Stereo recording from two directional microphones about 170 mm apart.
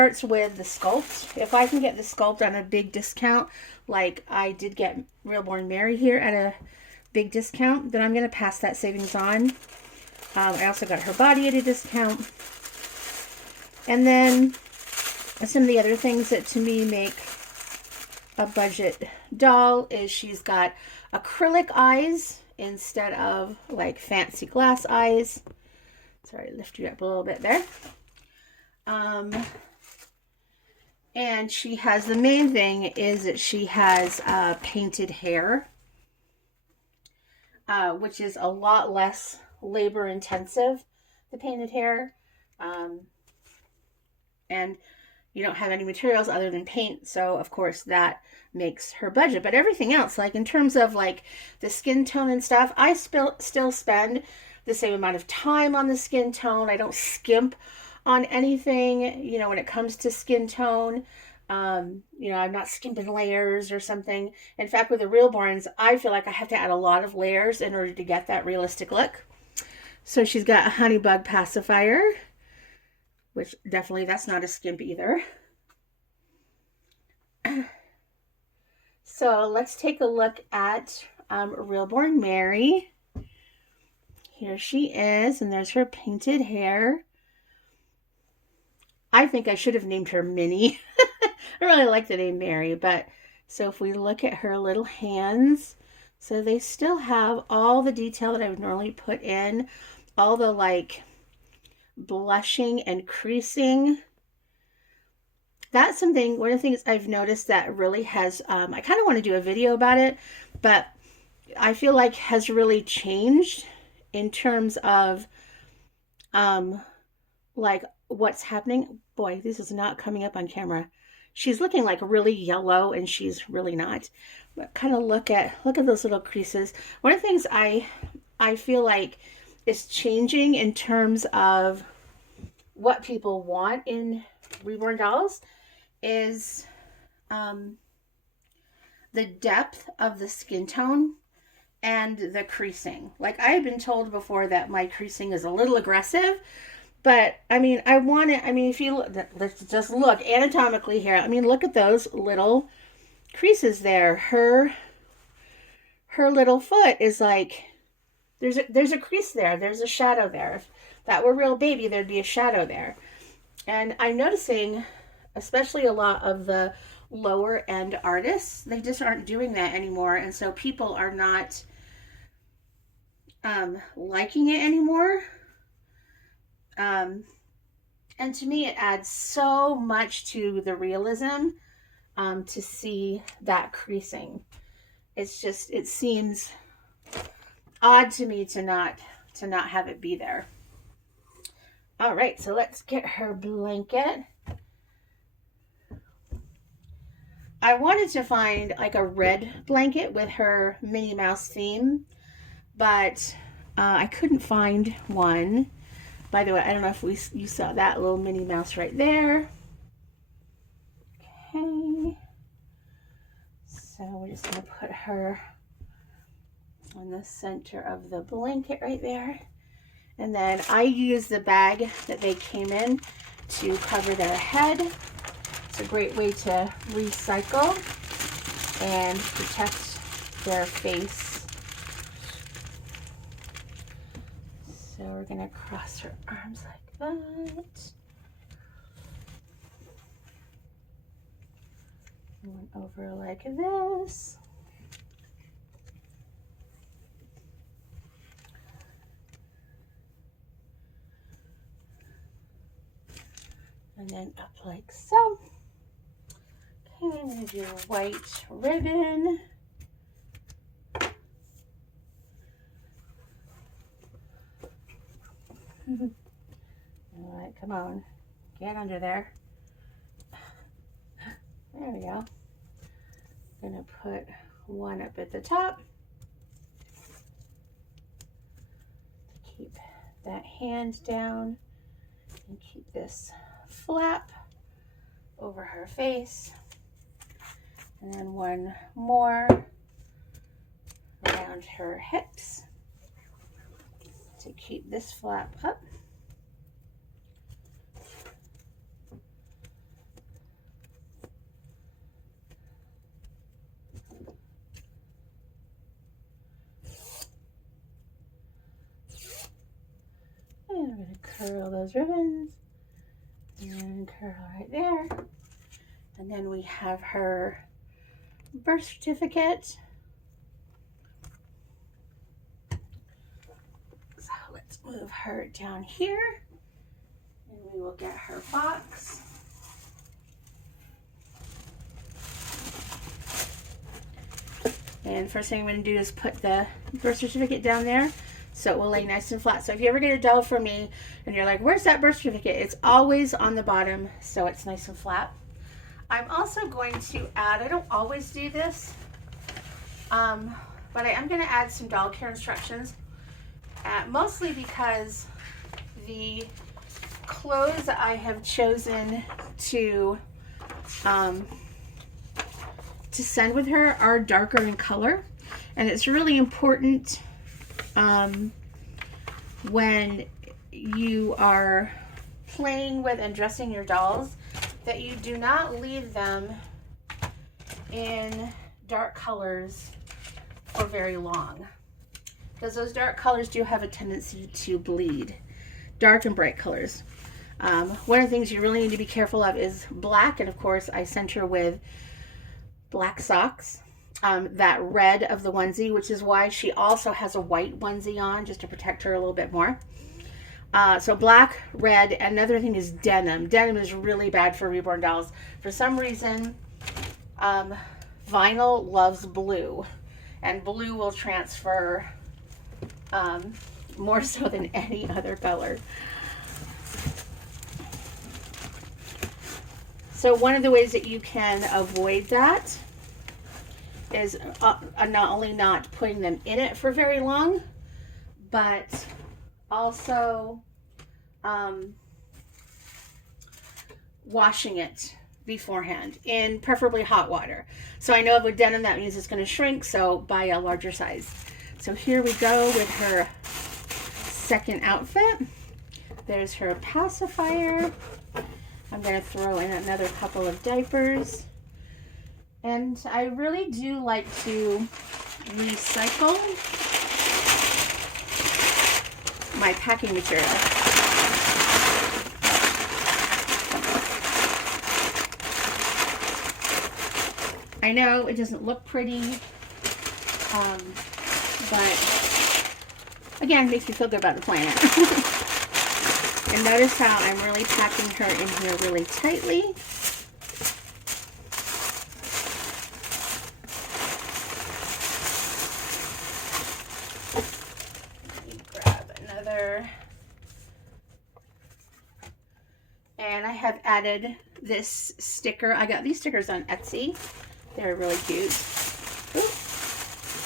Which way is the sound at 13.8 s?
45° left (ahead or behind).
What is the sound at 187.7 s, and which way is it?
A woman's voice, 50° left (ahead or behind).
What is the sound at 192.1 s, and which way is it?
A woman's voice, 35° left (ahead or behind).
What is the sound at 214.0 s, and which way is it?
Speech, 35° left (ahead or behind).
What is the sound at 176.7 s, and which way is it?
A woman's voice, 50° left (ahead or behind).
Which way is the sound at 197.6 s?
45° left (ahead or behind).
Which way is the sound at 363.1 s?
50° left (ahead or behind).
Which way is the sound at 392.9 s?
50° left (ahead or behind).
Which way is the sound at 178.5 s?
50° left (ahead or behind).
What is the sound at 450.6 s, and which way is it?
A woman's voice, 45° left (ahead or behind).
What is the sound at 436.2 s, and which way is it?
A woman's voice, 50° left (ahead or behind).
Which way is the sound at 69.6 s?
55° left (ahead or behind).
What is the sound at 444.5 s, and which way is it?
A woman's voice, 50° left (ahead or behind).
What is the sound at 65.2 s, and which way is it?
Speech, 45° left (ahead or behind).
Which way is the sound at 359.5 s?
50° left (ahead or behind).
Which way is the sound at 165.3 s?
35° left (ahead or behind).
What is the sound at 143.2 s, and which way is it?
Speech, 50° left (ahead or behind).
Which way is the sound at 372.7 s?
5° right (ahead or behind).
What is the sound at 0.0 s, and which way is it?
Speech, 40° left (ahead or behind).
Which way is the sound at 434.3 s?
60° left (ahead or behind).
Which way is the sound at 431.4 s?
25° left (ahead or behind).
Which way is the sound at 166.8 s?
40° left (ahead or behind).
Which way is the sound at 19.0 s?
45° left (ahead or behind).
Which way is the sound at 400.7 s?
50° left (ahead or behind).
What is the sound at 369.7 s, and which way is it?
A woman's voice, 50° left (ahead or behind).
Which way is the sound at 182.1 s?
35° left (ahead or behind).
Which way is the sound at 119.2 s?
40° left (ahead or behind).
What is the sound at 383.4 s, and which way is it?
A woman's voice, 50° left (ahead or behind).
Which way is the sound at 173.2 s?
60° left (ahead or behind).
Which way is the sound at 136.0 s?
55° left (ahead or behind).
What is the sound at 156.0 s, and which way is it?
Speech, 45° left (ahead or behind).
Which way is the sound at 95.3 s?
40° left (ahead or behind).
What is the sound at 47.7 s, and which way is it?
Speech, 55° left (ahead or behind).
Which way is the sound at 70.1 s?
50° left (ahead or behind).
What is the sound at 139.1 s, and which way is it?
A woman's voice, 55° left (ahead or behind).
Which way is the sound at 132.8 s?
35° left (ahead or behind).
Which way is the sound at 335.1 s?
50° left (ahead or behind).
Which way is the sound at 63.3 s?
45° left (ahead or behind).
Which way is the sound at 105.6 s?
40° left (ahead or behind).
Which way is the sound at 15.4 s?
45° left (ahead or behind).